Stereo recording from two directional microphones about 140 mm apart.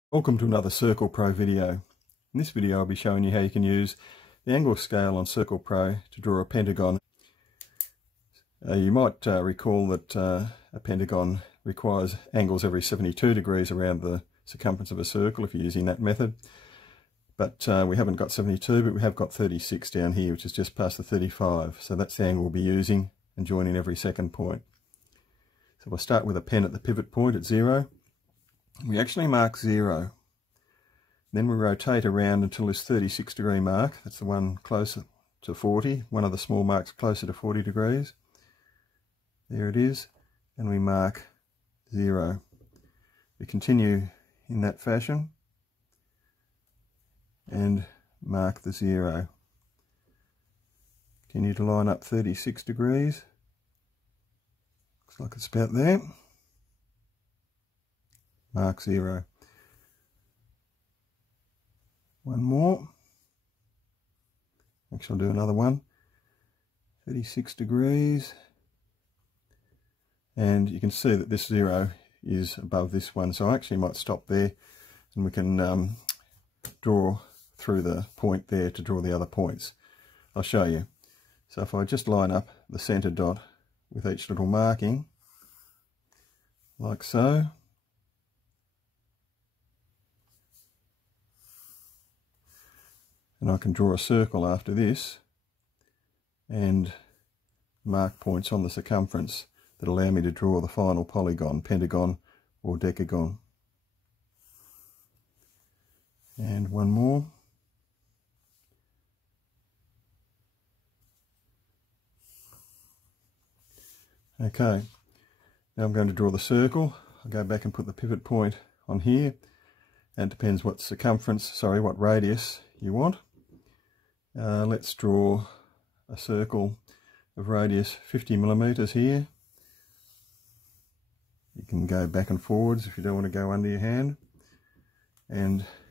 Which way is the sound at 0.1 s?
35° left (ahead or behind).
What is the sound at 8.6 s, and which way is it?
Speech, 35° left (ahead or behind).